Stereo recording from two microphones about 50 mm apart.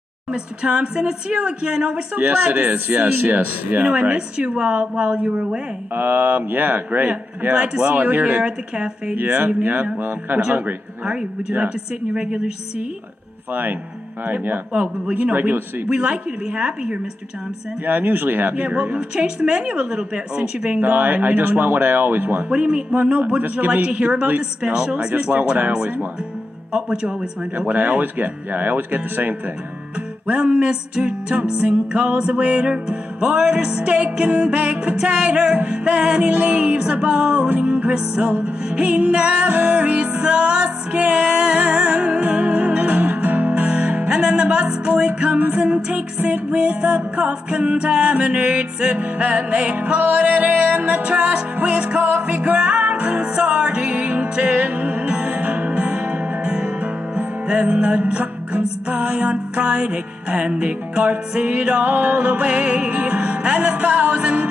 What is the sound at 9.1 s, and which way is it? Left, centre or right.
A man's voice, right.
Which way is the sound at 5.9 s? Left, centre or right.
Right.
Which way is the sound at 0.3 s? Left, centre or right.
Centre.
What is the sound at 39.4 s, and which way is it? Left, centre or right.
Music, right.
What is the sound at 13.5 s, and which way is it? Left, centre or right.
A man's voice, right.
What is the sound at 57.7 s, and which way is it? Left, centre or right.
Music, right.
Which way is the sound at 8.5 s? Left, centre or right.
Centre.